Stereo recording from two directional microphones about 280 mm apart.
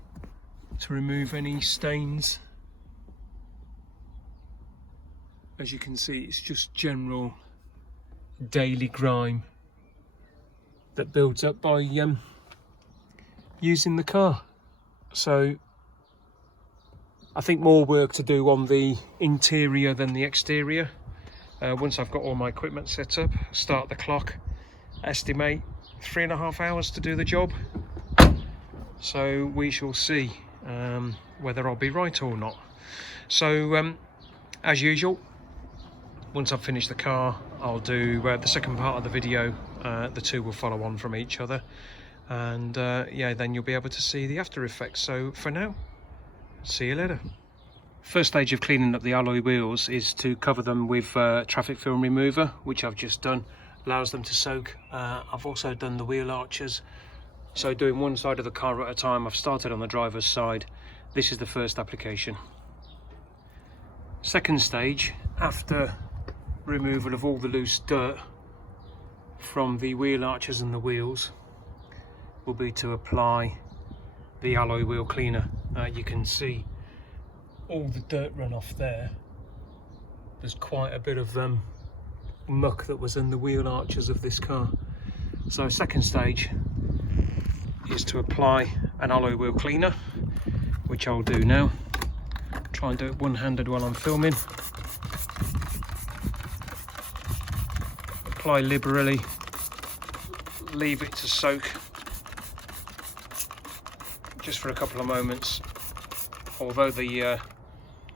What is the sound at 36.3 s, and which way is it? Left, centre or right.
Speech, centre.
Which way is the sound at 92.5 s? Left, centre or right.
Centre.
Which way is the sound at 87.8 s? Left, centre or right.
Centre.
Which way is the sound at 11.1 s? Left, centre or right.
Centre.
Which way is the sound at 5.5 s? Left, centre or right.
Centre.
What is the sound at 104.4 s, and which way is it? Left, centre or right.
Speech, centre.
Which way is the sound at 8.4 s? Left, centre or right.
Centre.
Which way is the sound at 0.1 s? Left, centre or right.
Centre.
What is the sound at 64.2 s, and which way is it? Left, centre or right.
Speech, centre.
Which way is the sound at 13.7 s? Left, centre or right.
Centre.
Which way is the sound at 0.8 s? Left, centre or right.
Centre.